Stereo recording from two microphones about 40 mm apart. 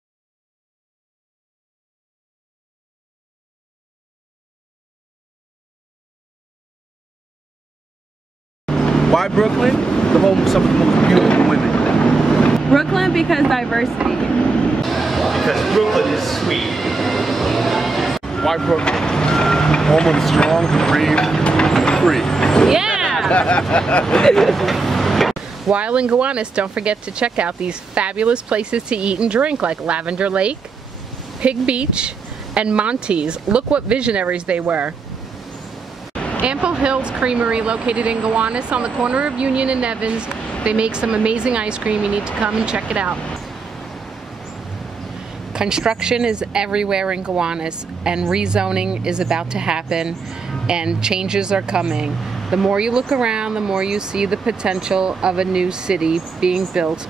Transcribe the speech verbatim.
Why Brooklyn? The home of some of the most beautiful women. Brooklyn because diversity. Because Brooklyn is sweet. Why Brooklyn? Home of the strong, brave, free. Yeah! While in Gowanus, don't forget to check out these fabulous places to eat and drink like Lavender Lake, Pig Beach, and Monty's. Look what visionaries they were. Ample Hills Creamery, located in Gowanus on the corner of Union and Evans. They make some amazing ice cream. You need to come and check it out. Construction is everywhere in Gowanus, and rezoning is about to happen, and changes are coming. The more you look around, the more you see the potential of a new city being built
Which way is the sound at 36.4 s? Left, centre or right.
Right.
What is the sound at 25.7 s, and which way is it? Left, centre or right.
Speech, right.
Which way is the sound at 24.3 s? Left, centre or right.
Centre.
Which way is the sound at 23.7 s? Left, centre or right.
Left.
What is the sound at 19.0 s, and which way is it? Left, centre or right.
Reversing beeps, centre.